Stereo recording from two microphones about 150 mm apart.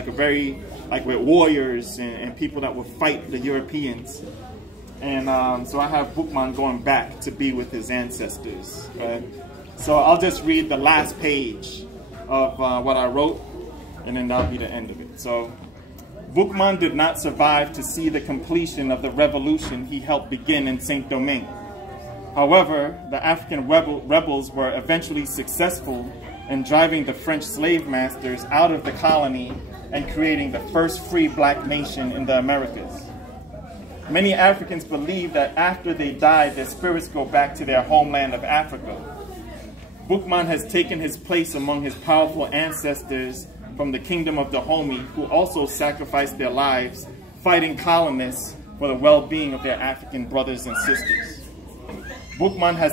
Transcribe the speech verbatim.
very, like with warriors and, and people that would fight the Europeans. And um, so I have Boukman going back to be with his ancestors, right? So I'll just read the last page of uh, what I wrote, and then that'll be the end of it. So, Boukman did not survive to see the completion of the revolution he helped begin in Saint-Domingue. However, the African rebel, rebels were eventually successful in driving the French slave masters out of the colony and creating the first free black nation in the Americas. Many Africans believe that after they die, their spirits go back to their homeland of Africa. Boukman has taken his place among his powerful ancestors from the kingdom of Dahomey, who also sacrificed their lives fighting colonists for the well-being of their African brothers and sisters. Boukman has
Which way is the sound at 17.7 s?
20° left (ahead or behind).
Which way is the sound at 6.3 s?
20° left (ahead or behind).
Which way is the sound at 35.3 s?
20° left (ahead or behind).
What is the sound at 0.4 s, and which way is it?
A man's voice, 25° left (ahead or behind).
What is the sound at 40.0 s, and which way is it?
Speech, 15° left (ahead or behind).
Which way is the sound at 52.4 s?
25° left (ahead or behind).